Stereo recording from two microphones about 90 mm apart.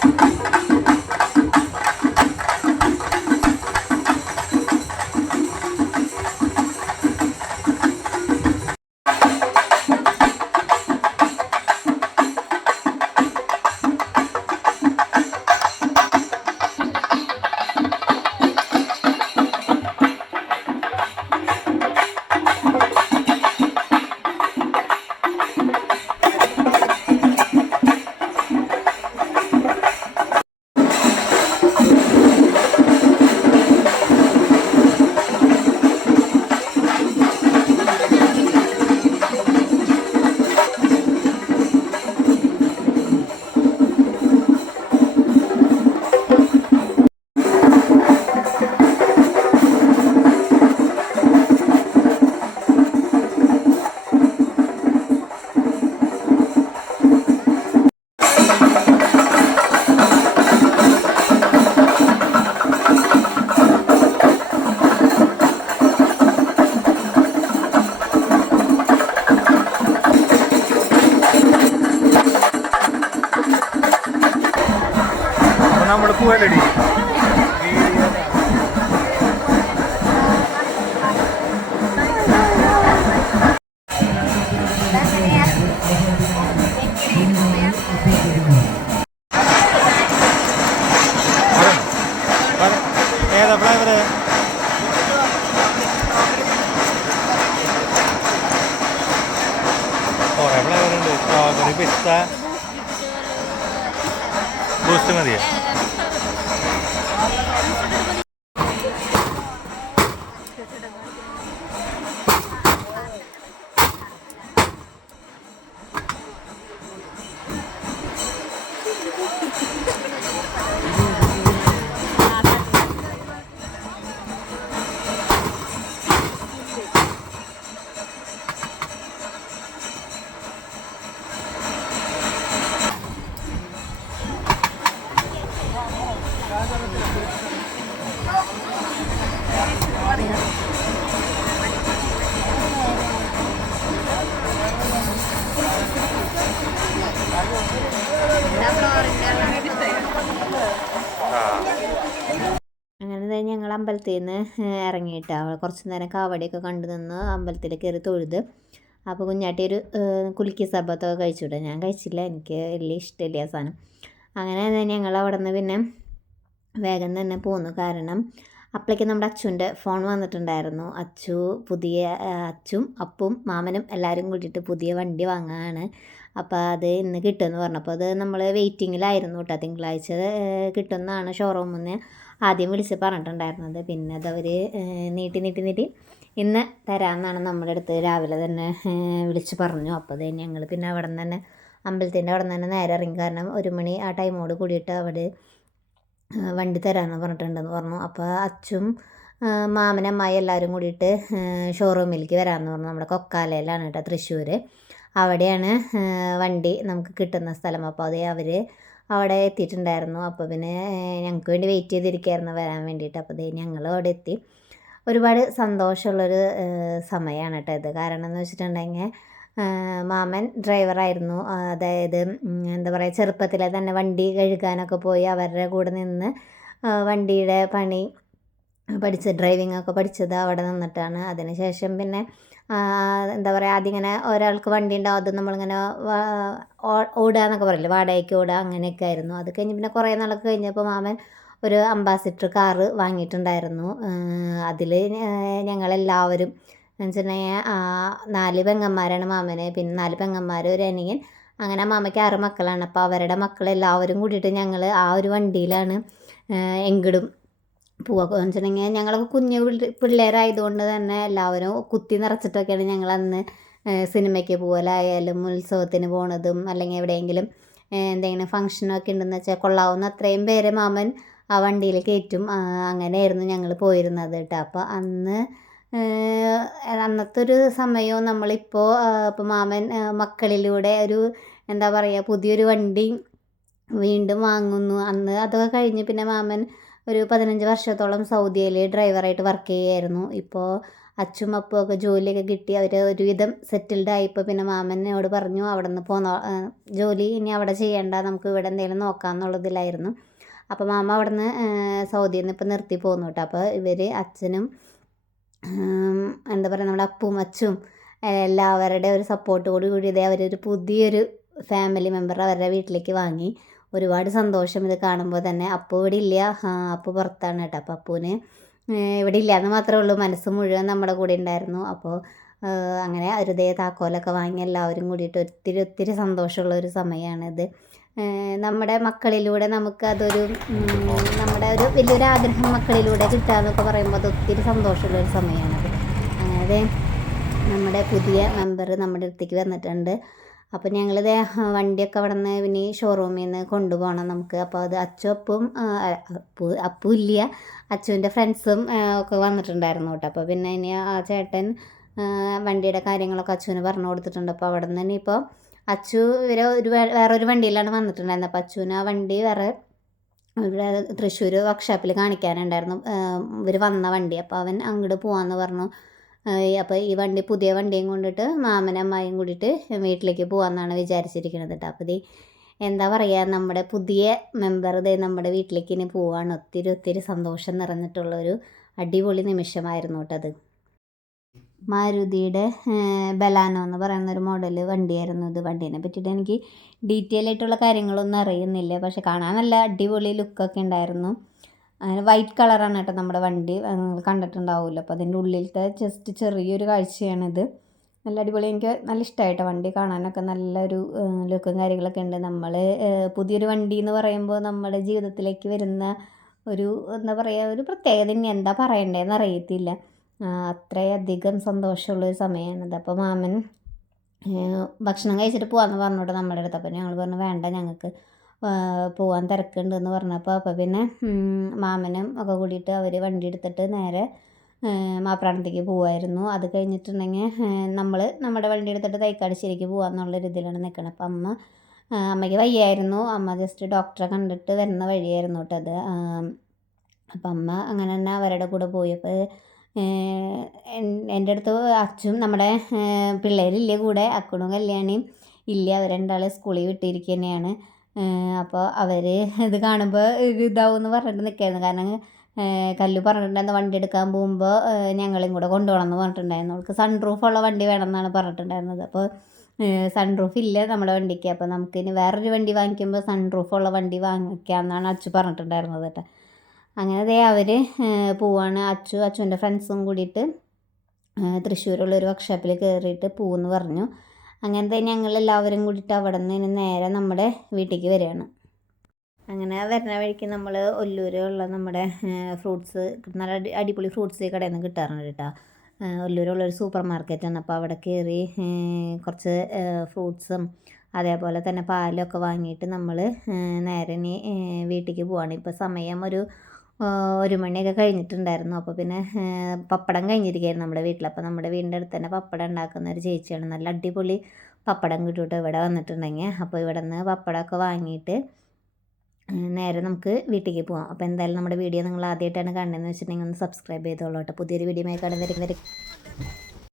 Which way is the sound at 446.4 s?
50° left (ahead or behind).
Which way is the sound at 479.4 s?
15° left (ahead or behind).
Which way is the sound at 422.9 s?
55° left (ahead or behind).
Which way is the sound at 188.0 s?
40° left (ahead or behind).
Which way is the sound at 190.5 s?
30° left (ahead or behind).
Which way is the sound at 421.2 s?
40° left (ahead or behind).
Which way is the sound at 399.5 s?
50° left (ahead or behind).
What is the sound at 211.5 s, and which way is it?
A woman's voice, 35° left (ahead or behind).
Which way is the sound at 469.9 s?
45° left (ahead or behind).